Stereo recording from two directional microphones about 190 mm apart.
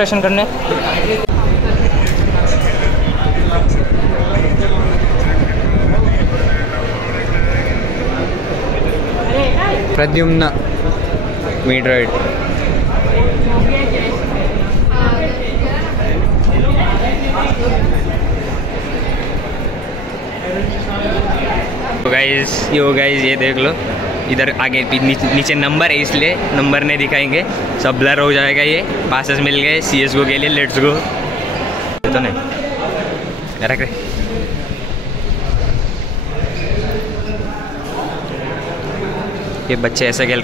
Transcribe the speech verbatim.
दर्शन करने। Pradyumna meet ride guys, yo guys ये देख लो, इधर आगे नीचे नंबर है इसलिए नंबर नहीं दिखाएंगे, सब ब्लर हो जाएगा। ये पासेस मिल गए सी एस गो के लिए, लेट्स गो। तो नहीं रख रहे ये बच्चे ऐसे खेल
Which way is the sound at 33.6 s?
Centre (ahead or behind).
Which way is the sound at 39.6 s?
Centre (ahead or behind).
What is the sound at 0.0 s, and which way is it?
Speech, 5° left (ahead or behind).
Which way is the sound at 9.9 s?
20° left (ahead or behind).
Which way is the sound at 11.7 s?
5° left (ahead or behind).